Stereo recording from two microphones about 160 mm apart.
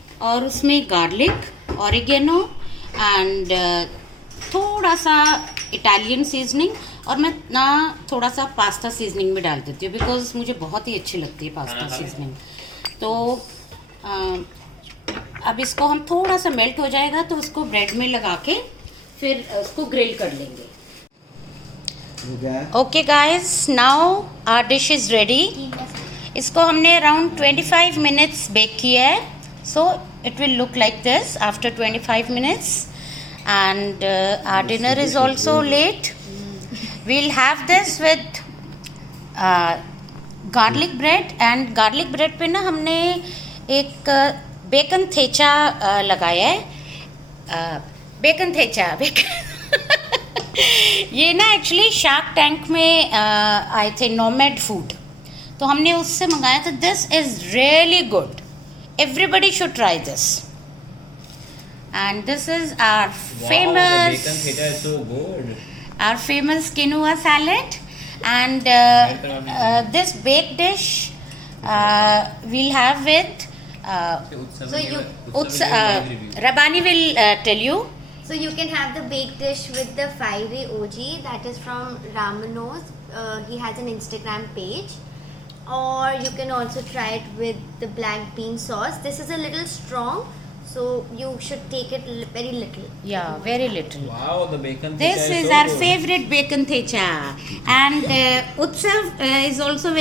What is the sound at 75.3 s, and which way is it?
A woman's voice, centre (ahead or behind).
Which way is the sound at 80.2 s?
5° right (ahead or behind).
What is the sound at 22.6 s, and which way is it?
A woman's voice, centre (ahead or behind).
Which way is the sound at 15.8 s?
25° left (ahead or behind).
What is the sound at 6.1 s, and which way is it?
A woman's voice, 30° left (ahead or behind).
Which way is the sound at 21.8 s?
20° left (ahead or behind).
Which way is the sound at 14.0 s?
30° left (ahead or behind).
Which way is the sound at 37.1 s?
5° left (ahead or behind).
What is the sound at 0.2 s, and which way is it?
Speech, 35° left (ahead or behind).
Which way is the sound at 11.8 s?
Centre (ahead or behind).